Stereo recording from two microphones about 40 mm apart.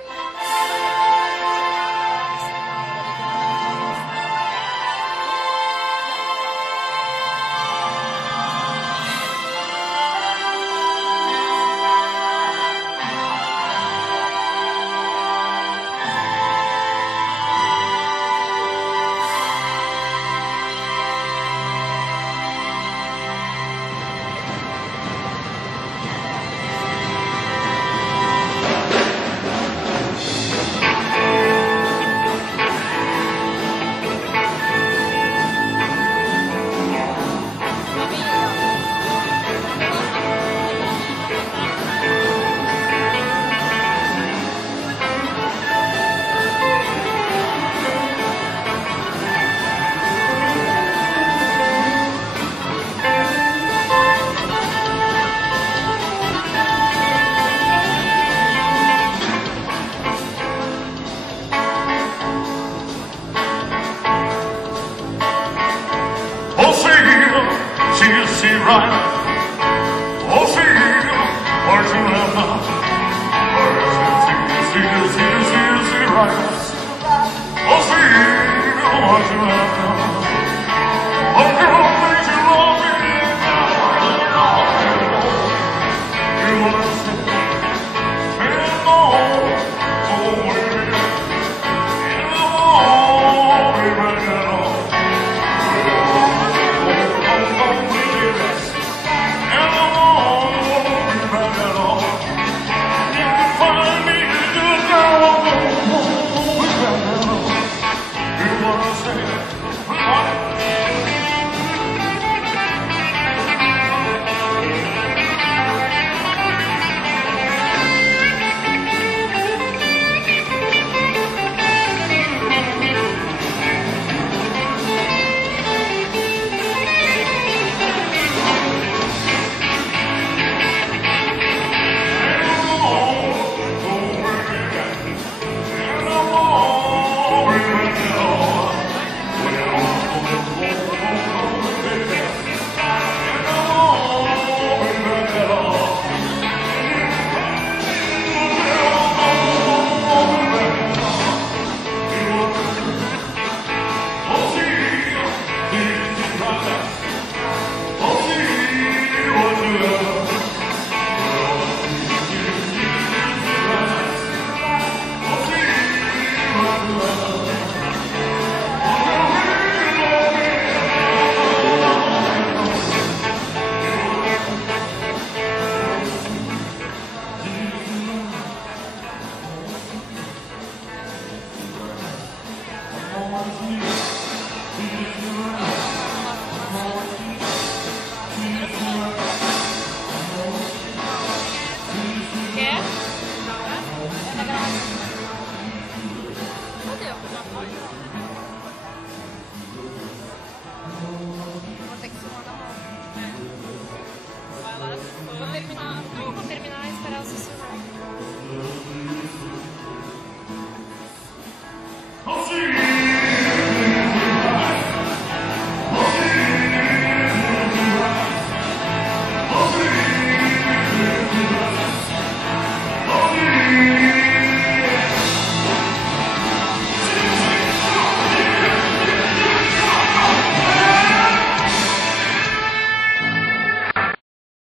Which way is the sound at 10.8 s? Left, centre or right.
Centre.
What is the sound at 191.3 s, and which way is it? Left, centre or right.
Music, centre.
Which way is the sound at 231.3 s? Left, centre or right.
Centre.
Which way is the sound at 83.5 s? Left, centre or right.
Centre.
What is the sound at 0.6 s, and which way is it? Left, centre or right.
Music, centre.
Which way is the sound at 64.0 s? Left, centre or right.
Centre.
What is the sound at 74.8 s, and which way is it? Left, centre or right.
Music, centre.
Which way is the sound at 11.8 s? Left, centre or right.
Centre.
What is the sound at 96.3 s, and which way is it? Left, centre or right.
Music, right.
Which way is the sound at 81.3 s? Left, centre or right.
Centre.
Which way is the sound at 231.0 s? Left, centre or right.
Right.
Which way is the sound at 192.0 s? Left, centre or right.
Right.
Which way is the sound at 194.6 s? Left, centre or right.
Centre.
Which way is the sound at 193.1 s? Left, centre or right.
Centre.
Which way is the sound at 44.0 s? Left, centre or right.
Right.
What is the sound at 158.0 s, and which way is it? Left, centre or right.
Music, centre.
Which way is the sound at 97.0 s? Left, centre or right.
Centre.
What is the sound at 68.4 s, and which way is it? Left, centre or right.
Music, centre.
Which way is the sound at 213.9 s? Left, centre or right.
Centre.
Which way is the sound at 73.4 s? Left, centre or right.
Right.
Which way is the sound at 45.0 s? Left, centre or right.
Centre.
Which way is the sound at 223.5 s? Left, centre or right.
Right.